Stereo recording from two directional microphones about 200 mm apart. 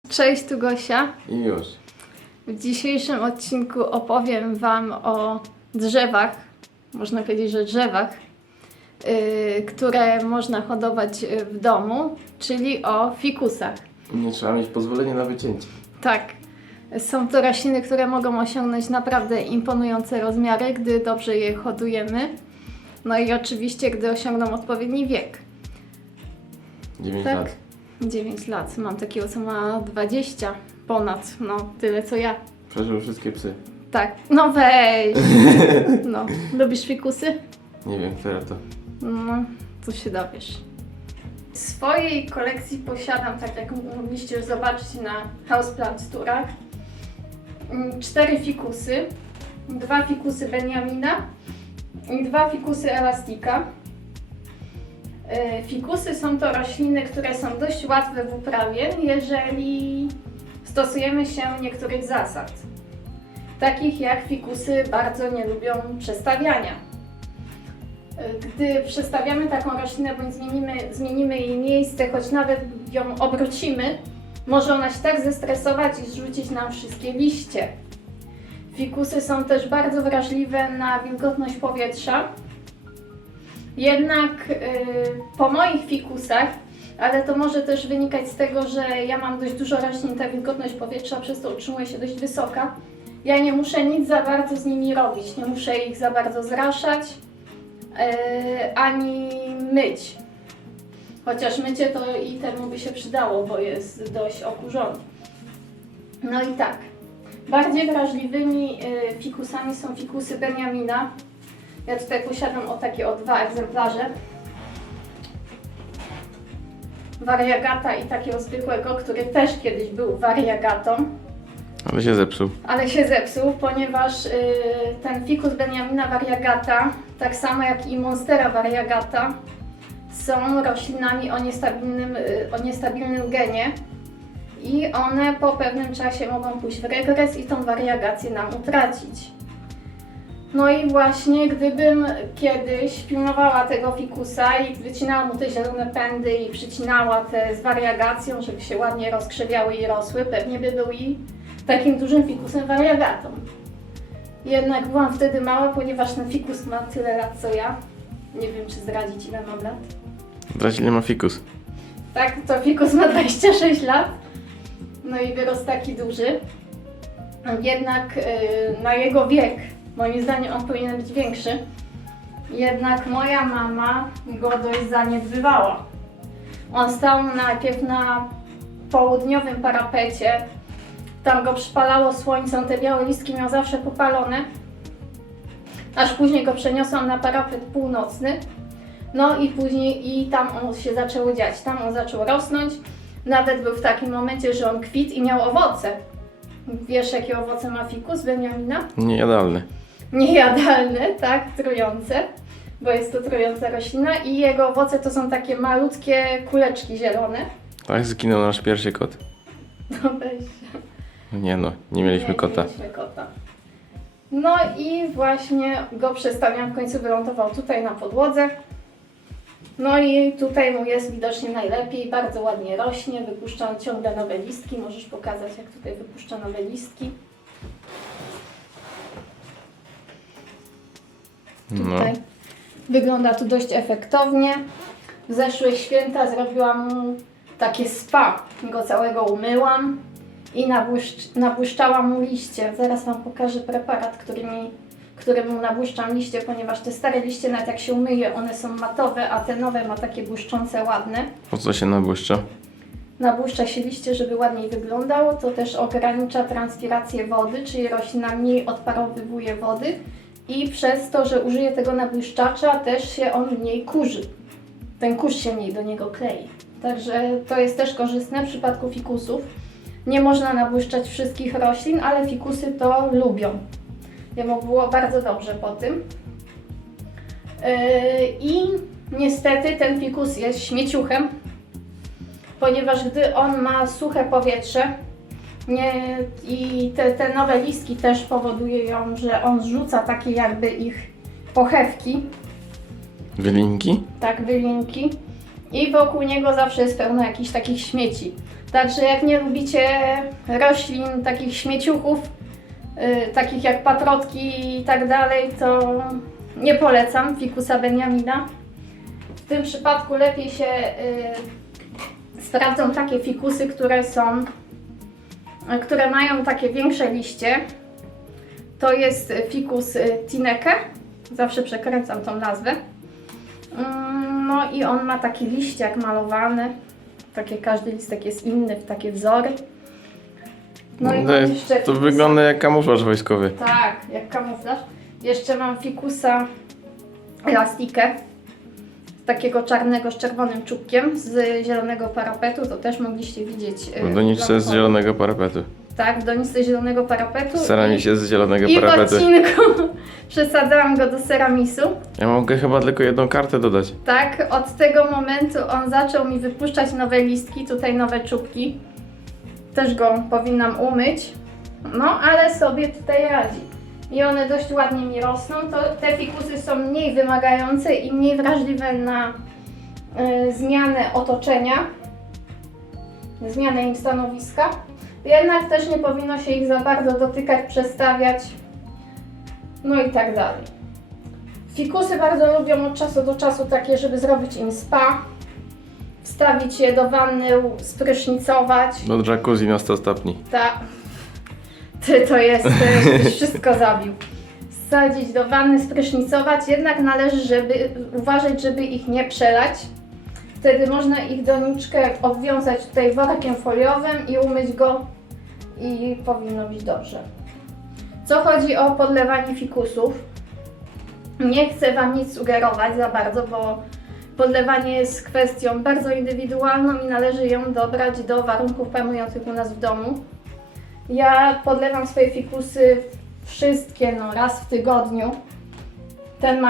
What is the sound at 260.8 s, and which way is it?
A woman's voice, 5° left (ahead or behind).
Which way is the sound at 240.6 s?
5° left (ahead or behind).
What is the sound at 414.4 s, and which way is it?
A woman's voice, centre (ahead or behind).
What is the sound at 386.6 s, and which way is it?
Speech, 30° right (ahead or behind).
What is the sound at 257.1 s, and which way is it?
A woman's voice, 5° left (ahead or behind).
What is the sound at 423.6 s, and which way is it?
A woman's voice, 5° left (ahead or behind).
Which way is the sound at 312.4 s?
5° right (ahead or behind).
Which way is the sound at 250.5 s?
5° left (ahead or behind).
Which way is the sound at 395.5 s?
5° right (ahead or behind).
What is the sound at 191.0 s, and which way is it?
A woman's voice, centre (ahead or behind).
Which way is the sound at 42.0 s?
Centre (ahead or behind).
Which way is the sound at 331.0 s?
Centre (ahead or behind).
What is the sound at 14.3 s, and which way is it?
Speech, 20° right (ahead or behind).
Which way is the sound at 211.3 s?
5° left (ahead or behind).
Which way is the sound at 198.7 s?
Centre (ahead or behind).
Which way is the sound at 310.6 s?
Centre (ahead or behind).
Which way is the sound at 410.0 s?
Centre (ahead or behind).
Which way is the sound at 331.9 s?
Centre (ahead or behind).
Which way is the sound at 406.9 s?
25° right (ahead or behind).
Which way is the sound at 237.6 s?
5° left (ahead or behind).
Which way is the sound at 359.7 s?
10° right (ahead or behind).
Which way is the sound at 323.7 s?
5° right (ahead or behind).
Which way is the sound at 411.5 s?
Centre (ahead or behind).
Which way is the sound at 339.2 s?
5° right (ahead or behind).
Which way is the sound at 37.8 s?
15° right (ahead or behind).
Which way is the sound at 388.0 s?
10° right (ahead or behind).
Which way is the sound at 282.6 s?
Centre (ahead or behind).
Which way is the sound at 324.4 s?
5° right (ahead or behind).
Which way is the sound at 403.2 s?
15° right (ahead or behind).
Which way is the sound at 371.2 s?
15° right (ahead or behind).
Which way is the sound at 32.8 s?
20° right (ahead or behind).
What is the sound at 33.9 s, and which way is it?
A woman's voice, centre (ahead or behind).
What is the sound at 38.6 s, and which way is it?
Speech, 5° left (ahead or behind).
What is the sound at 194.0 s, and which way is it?
A woman's voice, centre (ahead or behind).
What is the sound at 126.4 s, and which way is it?
A woman's voice, centre (ahead or behind).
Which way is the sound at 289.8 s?
15° left (ahead or behind).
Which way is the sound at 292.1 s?
15° left (ahead or behind).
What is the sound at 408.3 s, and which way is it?
A woman's voice, 20° right (ahead or behind).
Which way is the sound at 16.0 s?
Centre (ahead or behind).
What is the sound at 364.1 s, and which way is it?
A woman's voice, centre (ahead or behind).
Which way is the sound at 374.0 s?
20° right (ahead or behind).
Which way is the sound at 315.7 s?
5° right (ahead or behind).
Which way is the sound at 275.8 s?
5° right (ahead or behind).